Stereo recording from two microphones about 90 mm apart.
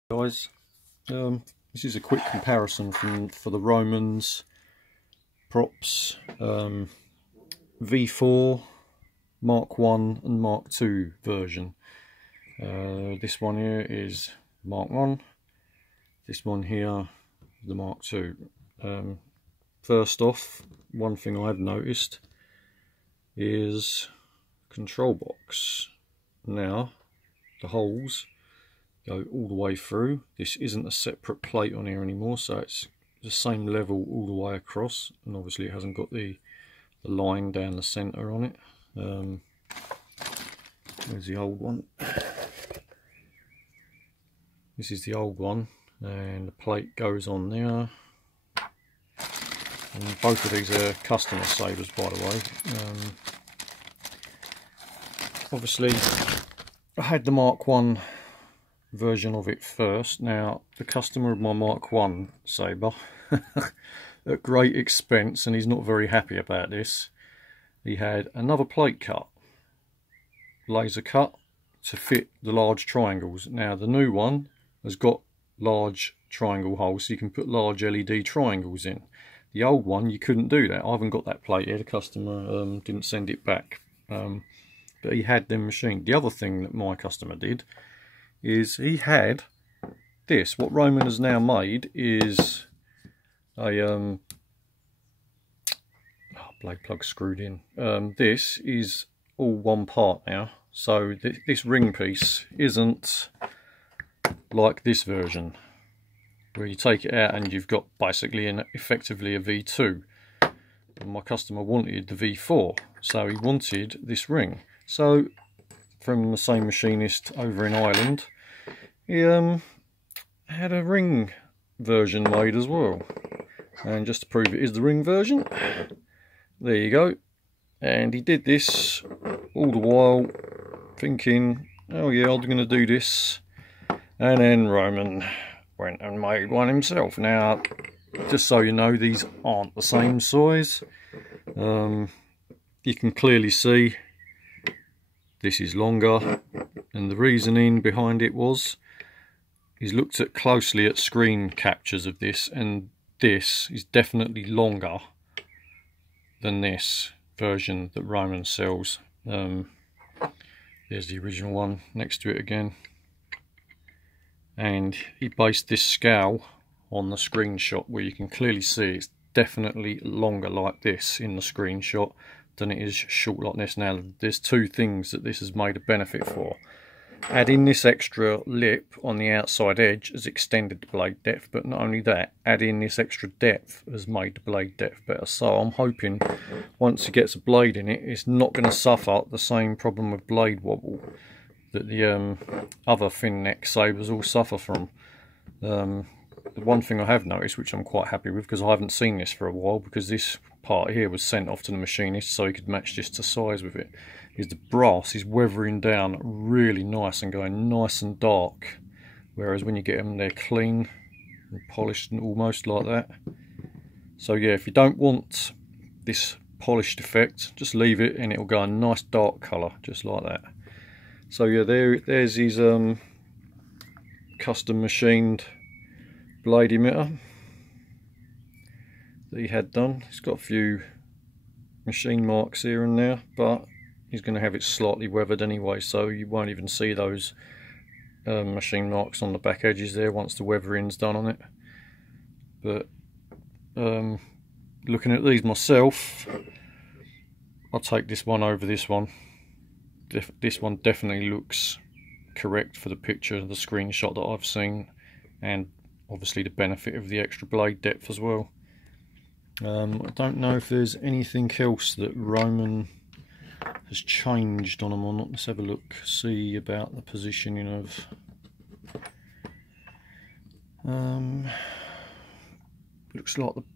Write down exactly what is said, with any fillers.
Guys, um, this is a quick comparison from for the Romans props um, V four, Mark one and Mark two version. Uh, this one here is Mark one, this one here the Mark two. Um, first off, one thing I've noticed is control box. Now the holes go all the way through. This isn't a separate plate on here anymore, so it's the same level all the way across, and obviously it hasn't got the, the line down the centre on it. Um, there's the old one. This is the old one, and the plate goes on there. And both of these are customer savers, by the way. Um, obviously I had the Mark one version of it first. Now the customer of my Mark one saber at great expense, and he's not very happy about this, he had another plate cut, laser cut, to fit the large triangles. Now the new one has got large triangle holes, so you can put large L E D triangles in. The old one you couldn't do that. I haven't got that plate here, the customer um, didn't send it back, um, but he had them machined. The other thing that my customer did is he had this. What Roman has now made is a um, oh, blade plug screwed in. Um, this is all one part now, so th this ring piece isn't like this version where you take it out and you've got basically an effectively a V two. And my customer wanted the V four, so he wanted this ring. So from the same machinist over in Ireland, he um, had a ring version made as well. And just to prove it is the ring version, there you go. And he did this all the while thinking, oh yeah, I'm going to do this. And then Roman went and made one himself. Now, just so you know, these aren't the same size. Um, you can clearly see this is longer, and the reasoning behind it was he's looked at closely at screen captures of this, and this is definitely longer than this version that Roman sells. Um, there's the original one next to it again, and he based this scale on the screenshot where you can clearly see it's definitely longer like this in the screenshot than it is short like this. Now there's two things that this has made a benefit for. Adding this extra lip on the outside edge has extended the blade depth, but not only that, adding this extra depth has made the blade depth better. So I'm hoping once it gets a blade in it, it's not going to suffer the same problem with blade wobble that the um, other thin neck sabers all suffer from. Um, the one thing I have noticed, which I'm quite happy with, because I haven't seen this for a while, because this part here was sent off to the machinist so he could match this to size with it, is the brass is weathering down really nice and going nice and dark, whereas when you get them they're clean and polished and almost like that. So yeah, if you don't want this polished effect, just leave it and it'll go a nice dark colour just like that. So yeah, there there's his um, custom machined blade emitter that he had done. It's got a few machine marks here and there, but he's going to have it slightly weathered anyway, so you won't even see those um, machine marks on the back edges there once the weathering's done on it. But um, looking at these myself, I'll take this one over this one. This one definitely looks correct for the picture, the screenshot that I've seen, and obviously the benefit of the extra blade depth as well. Um, I don't know if there's anything else that Roman has changed on them or not. Let's have a look, see about the positioning of um, looks like the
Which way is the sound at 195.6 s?
15° left (ahead or behind).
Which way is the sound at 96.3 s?
15° left (ahead or behind).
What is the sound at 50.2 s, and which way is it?
Speech, 25° left (ahead or behind).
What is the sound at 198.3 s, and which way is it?
Speech, 20° left (ahead or behind).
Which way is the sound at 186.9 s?
10° right (ahead or behind).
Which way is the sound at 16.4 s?
15° left (ahead or behind).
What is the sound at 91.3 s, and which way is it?
Speech, 15° left (ahead or behind).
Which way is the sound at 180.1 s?
5° left (ahead or behind).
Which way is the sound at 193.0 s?
25° left (ahead or behind).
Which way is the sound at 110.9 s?
15° left (ahead or behind).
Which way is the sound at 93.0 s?
20° left (ahead or behind).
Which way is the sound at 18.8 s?
25° left (ahead or behind).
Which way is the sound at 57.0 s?
20° left (ahead or behind).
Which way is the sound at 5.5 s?
65° left (ahead or behind).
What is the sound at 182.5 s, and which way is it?
Speech, 20° left (ahead or behind).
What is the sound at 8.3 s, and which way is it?
Speech, 35° left (ahead or behind).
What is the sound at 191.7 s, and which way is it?
Speech, 35° left (ahead or behind).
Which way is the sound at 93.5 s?
15° left (ahead or behind).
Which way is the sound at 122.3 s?
15° left (ahead or behind).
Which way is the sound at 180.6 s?
15° left (ahead or behind).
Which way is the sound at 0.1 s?
20° left (ahead or behind).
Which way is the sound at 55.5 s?
20° left (ahead or behind).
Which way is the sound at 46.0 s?
10° left (ahead or behind).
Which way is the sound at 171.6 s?
15° left (ahead or behind).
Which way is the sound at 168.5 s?
20° left (ahead or behind).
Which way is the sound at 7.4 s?
20° left (ahead or behind).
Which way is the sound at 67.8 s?
20° left (ahead or behind).